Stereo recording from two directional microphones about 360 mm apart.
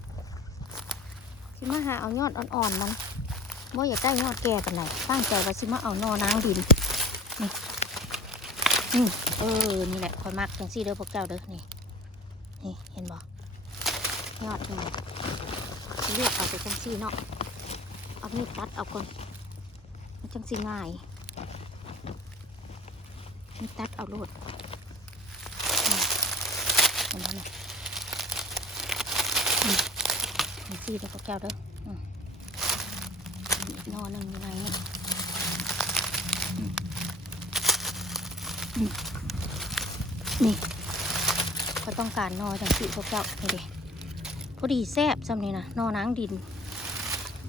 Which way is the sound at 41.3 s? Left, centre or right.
Centre.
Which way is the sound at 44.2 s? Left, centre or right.
Centre.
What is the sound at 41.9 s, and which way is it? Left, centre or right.
Speech, centre.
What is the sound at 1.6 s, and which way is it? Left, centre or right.
Speech, centre.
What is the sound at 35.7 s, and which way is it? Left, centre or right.
Crumpling, centre.